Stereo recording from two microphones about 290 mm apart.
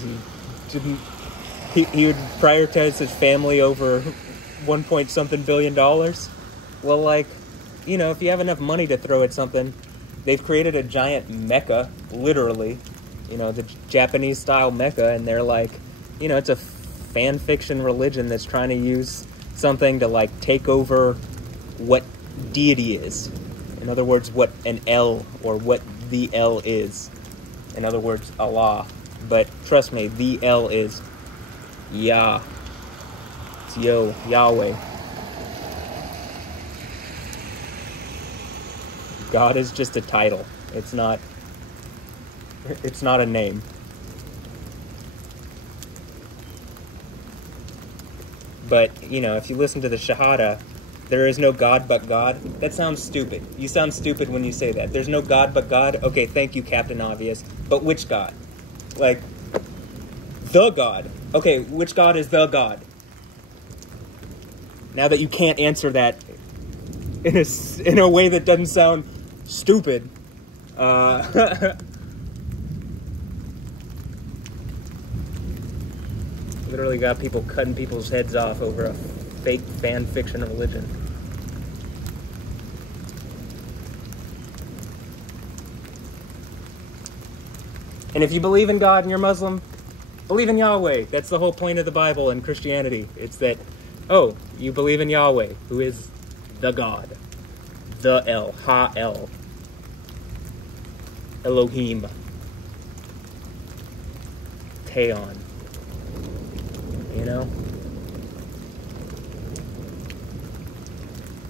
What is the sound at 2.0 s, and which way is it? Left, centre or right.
Speech, left.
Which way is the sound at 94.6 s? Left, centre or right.
Centre.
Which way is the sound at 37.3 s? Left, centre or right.
Right.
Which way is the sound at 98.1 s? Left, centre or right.
Left.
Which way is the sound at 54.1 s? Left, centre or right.
Left.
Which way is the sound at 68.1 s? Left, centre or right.
Centre.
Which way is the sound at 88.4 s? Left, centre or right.
Centre.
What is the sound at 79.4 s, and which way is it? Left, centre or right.
Speech, centre.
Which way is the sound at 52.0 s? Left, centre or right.
Left.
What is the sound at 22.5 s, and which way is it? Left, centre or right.
Speech, left.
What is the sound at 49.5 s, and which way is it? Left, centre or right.
Speech, centre.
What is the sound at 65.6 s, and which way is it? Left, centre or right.
Speech, centre.